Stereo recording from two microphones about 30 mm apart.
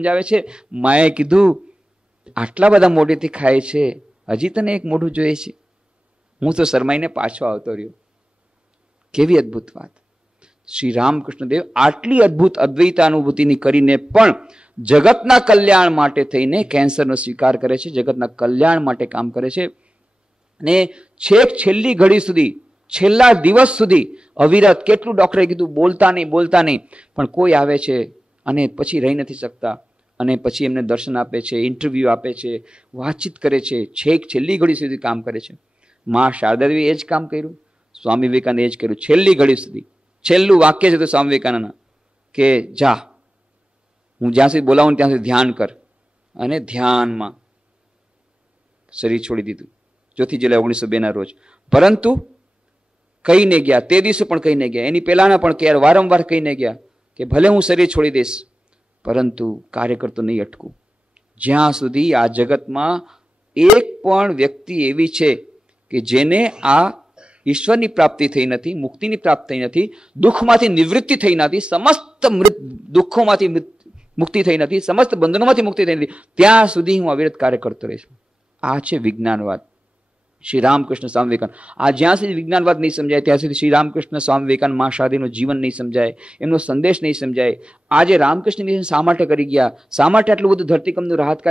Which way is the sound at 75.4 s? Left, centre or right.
Right.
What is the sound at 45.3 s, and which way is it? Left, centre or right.
A man's voice, right.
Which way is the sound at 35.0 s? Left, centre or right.
Right.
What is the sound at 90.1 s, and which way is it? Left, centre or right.
Speech, right.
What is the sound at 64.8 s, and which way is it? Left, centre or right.
Speech, right.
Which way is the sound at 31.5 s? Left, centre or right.
Right.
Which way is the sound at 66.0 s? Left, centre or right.
Right.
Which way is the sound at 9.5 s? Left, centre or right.
Right.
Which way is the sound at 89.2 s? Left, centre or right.
Right.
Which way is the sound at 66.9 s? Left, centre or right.
Right.